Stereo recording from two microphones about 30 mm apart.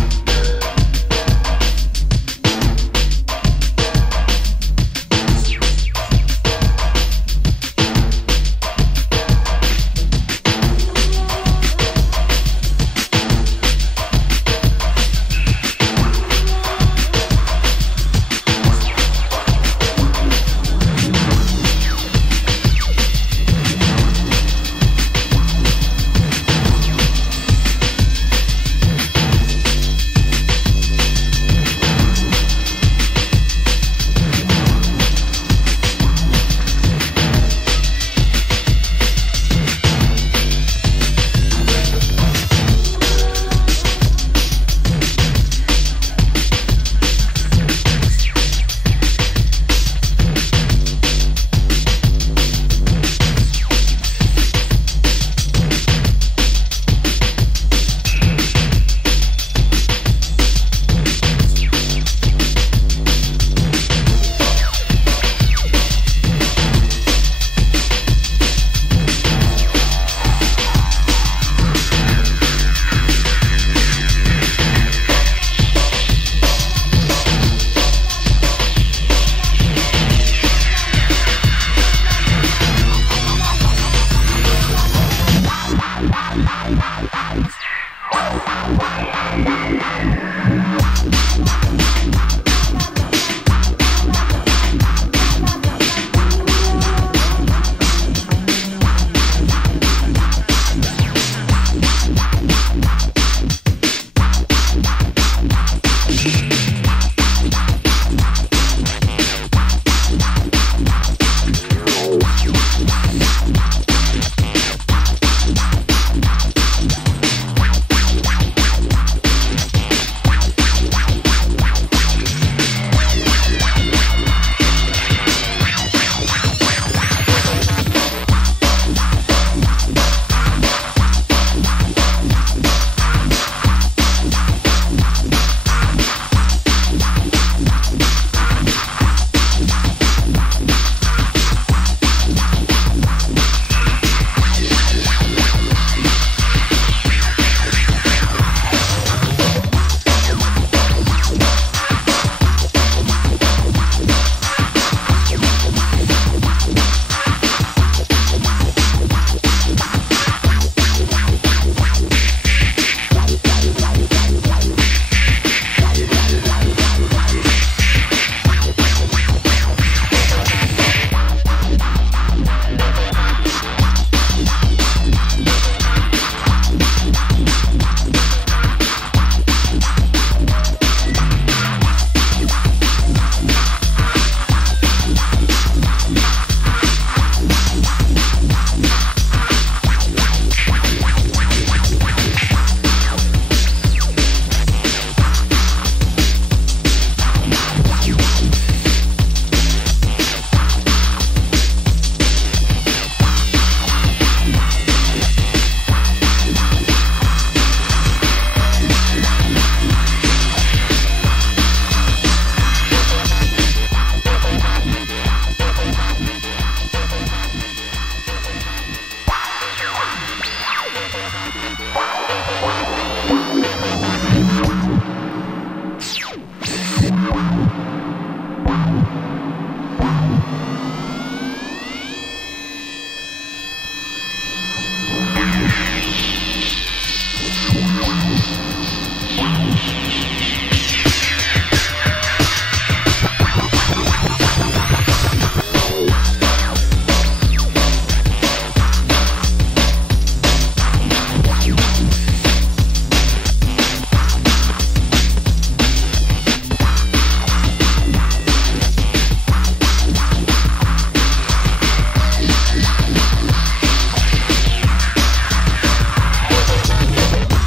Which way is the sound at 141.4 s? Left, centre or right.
Left.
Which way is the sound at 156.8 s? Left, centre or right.
Left.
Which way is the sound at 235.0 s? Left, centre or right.
Left.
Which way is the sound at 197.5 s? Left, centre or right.
Left.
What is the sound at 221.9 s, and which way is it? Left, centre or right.
Music, left.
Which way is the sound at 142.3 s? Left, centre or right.
Left.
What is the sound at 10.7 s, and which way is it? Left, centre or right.
Music, left.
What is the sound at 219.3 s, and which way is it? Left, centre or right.
Music, left.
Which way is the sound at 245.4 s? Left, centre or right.
Left.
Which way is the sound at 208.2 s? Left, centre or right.
Left.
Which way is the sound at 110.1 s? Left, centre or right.
Left.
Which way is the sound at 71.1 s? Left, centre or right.
Left.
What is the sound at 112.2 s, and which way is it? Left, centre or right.
Music, left.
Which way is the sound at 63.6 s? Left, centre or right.
Left.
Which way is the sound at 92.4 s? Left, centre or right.
Left.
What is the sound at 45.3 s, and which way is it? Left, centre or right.
Music, left.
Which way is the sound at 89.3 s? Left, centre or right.
Left.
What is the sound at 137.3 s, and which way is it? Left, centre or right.
Music, left.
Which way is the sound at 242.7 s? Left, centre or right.
Left.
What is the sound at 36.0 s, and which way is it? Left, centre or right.
Music, left.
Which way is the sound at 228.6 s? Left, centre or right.
Left.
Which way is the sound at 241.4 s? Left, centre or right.
Left.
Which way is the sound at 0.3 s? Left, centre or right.
Left.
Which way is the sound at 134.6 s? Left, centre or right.
Left.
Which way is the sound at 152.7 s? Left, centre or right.
Left.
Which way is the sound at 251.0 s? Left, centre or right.
Left.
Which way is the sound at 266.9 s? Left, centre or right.
Left.